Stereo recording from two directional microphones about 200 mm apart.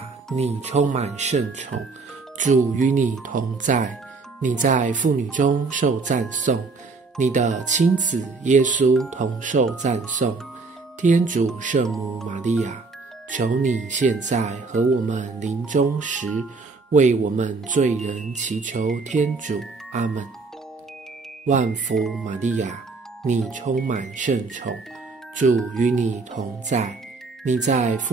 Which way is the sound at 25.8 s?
40° right (ahead or behind).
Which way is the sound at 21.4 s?
35° right (ahead or behind).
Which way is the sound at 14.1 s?
35° right (ahead or behind).